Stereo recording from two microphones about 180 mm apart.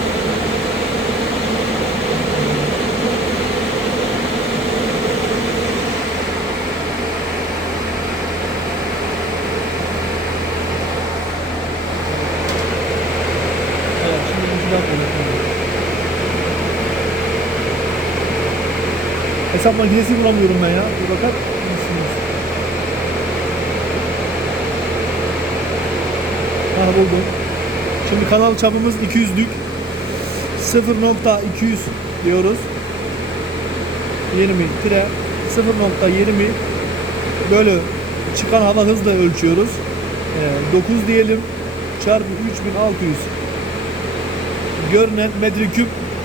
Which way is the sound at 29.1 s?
50° right (ahead or behind).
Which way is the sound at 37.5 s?
55° right (ahead or behind).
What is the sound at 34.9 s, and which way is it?
Speech, 50° right (ahead or behind).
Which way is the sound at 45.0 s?
50° right (ahead or behind).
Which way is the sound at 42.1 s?
50° right (ahead or behind).